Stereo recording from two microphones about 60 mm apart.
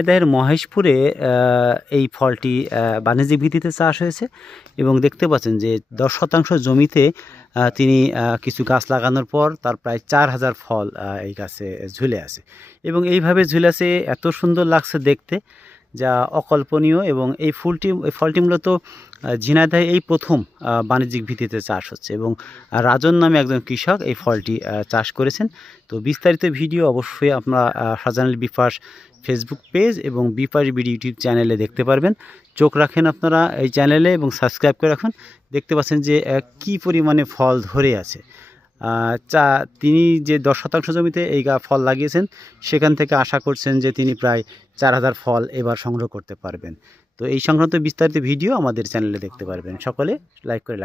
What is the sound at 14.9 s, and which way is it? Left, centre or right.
Speech, right.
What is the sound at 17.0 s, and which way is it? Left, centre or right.
Speech, right.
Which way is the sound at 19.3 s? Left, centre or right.
Right.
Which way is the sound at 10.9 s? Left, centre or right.
Right.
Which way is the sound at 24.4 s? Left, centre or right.
Centre.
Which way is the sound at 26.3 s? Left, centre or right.
Centre.